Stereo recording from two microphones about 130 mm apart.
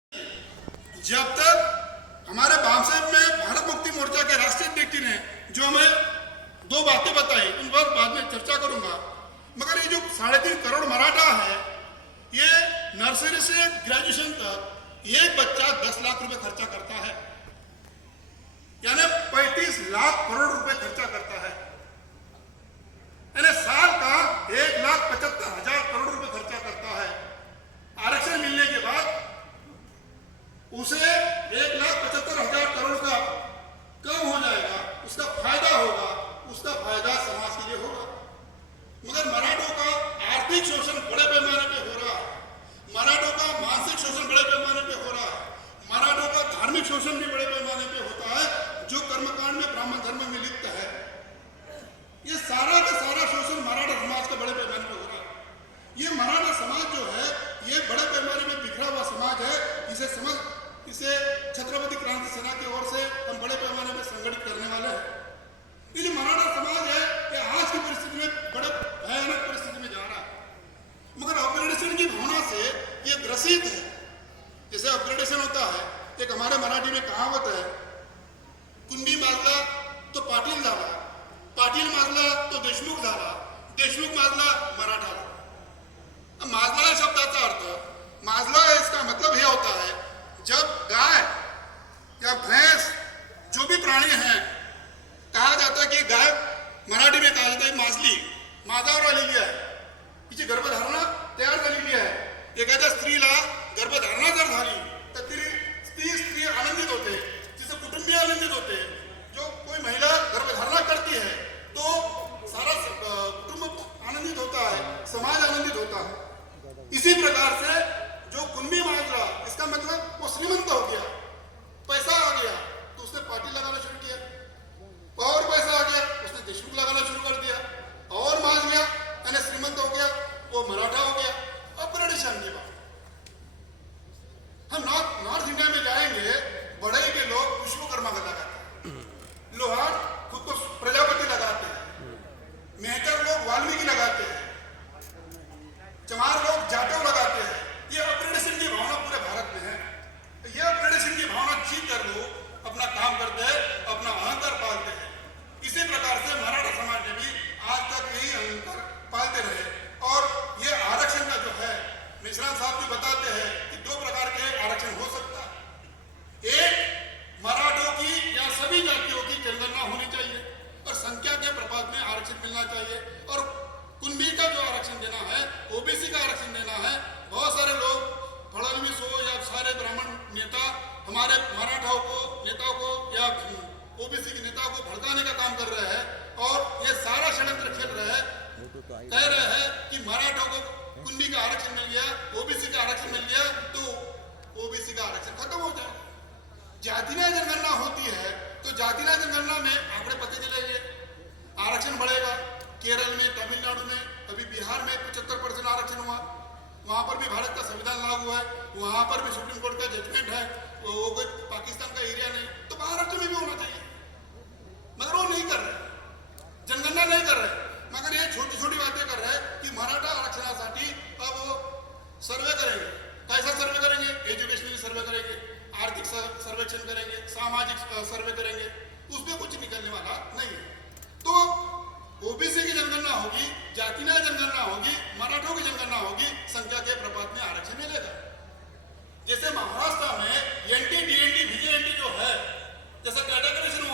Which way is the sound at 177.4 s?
35° right (ahead or behind).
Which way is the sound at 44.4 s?
60° left (ahead or behind).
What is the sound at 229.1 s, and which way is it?
A man's voice, 35° right (ahead or behind).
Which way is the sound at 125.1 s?
30° right (ahead or behind).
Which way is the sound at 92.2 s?
25° left (ahead or behind).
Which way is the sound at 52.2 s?
25° right (ahead or behind).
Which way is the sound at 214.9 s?
30° right (ahead or behind).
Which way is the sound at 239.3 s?
20° right (ahead or behind).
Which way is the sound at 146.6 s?
25° right (ahead or behind).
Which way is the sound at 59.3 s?
25° left (ahead or behind).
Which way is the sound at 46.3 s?
75° left (ahead or behind).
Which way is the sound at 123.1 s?
30° right (ahead or behind).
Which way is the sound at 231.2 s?
35° right (ahead or behind).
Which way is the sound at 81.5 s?
90° left.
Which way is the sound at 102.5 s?
55° left (ahead or behind).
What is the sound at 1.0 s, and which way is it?
A man's voice, 45° left (ahead or behind).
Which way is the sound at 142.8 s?
25° right (ahead or behind).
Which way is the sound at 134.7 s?
35° right (ahead or behind).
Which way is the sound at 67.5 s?
25° left (ahead or behind).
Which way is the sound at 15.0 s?
55° left (ahead or behind).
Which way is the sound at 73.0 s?
90° left.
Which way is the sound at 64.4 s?
25° right (ahead or behind).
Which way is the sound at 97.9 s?
90° left.